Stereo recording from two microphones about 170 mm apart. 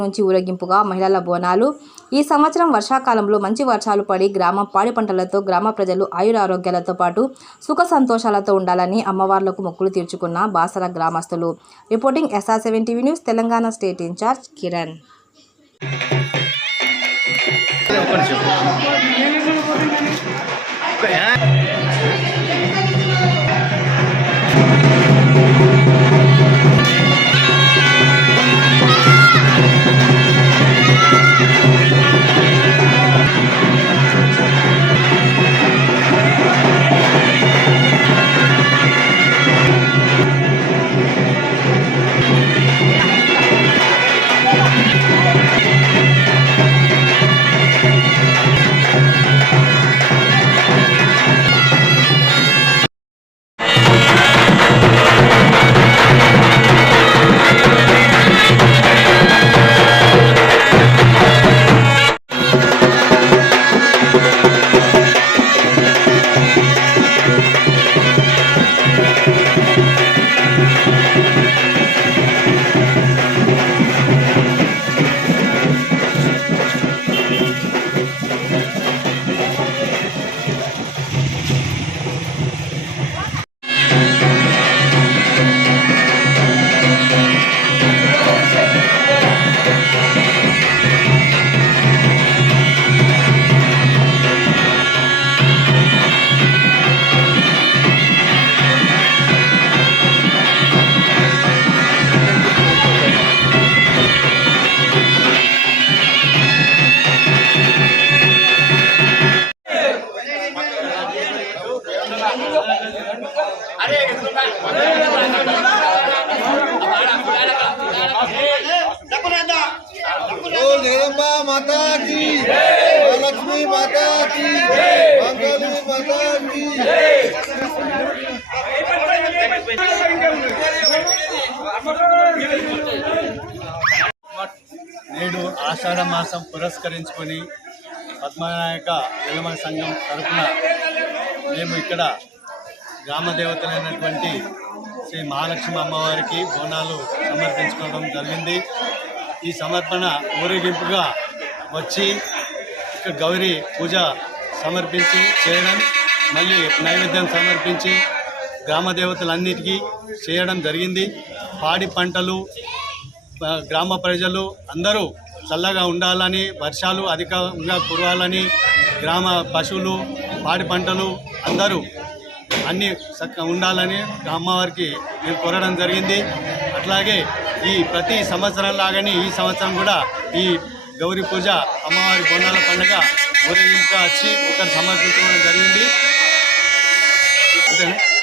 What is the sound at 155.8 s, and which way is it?
Vehicle, 65° left (ahead or behind).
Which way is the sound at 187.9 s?
80° left.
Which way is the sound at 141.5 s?
Centre (ahead or behind).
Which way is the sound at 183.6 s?
70° left (ahead or behind).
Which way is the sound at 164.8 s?
5° left (ahead or behind).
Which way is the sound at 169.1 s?
Centre (ahead or behind).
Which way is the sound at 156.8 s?
Centre (ahead or behind).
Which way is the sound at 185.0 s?
75° left (ahead or behind).